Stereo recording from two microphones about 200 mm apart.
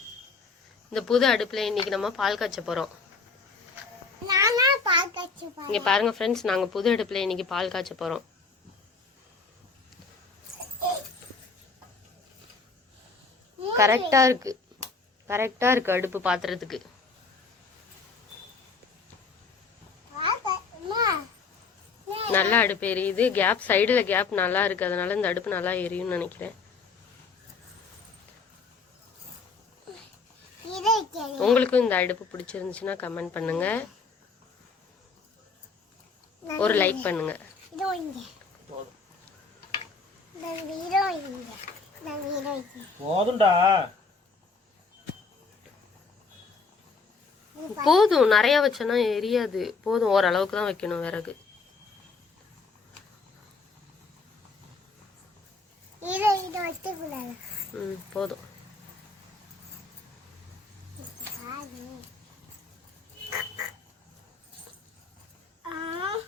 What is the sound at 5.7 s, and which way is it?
Speech, 5° left (ahead or behind).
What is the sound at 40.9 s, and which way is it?
A child's voice, centre (ahead or behind).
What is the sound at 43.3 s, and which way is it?
Speech, 20° right (ahead or behind).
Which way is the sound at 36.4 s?
10° left (ahead or behind).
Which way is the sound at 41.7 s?
40° left (ahead or behind).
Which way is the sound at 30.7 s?
Centre (ahead or behind).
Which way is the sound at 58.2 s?
5° left (ahead or behind).